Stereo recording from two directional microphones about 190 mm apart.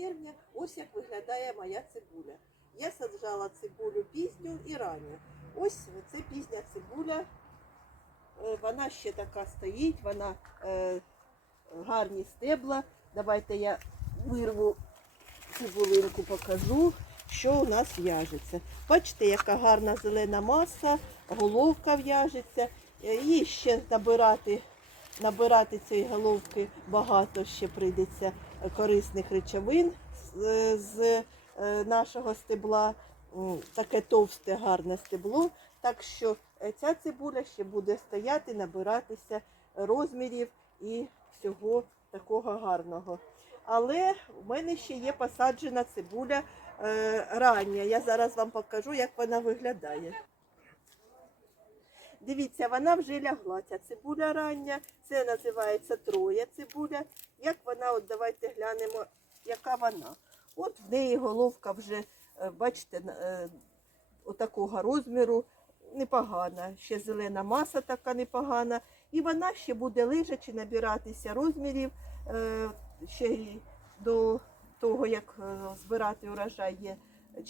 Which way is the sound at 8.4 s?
30° left (ahead or behind).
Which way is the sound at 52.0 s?
15° right (ahead or behind).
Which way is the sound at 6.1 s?
20° left (ahead or behind).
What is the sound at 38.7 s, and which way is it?
Speech, 15° left (ahead or behind).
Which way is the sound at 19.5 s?
45° left (ahead or behind).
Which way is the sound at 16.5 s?
30° left (ahead or behind).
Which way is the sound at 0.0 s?
20° left (ahead or behind).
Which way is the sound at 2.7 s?
20° left (ahead or behind).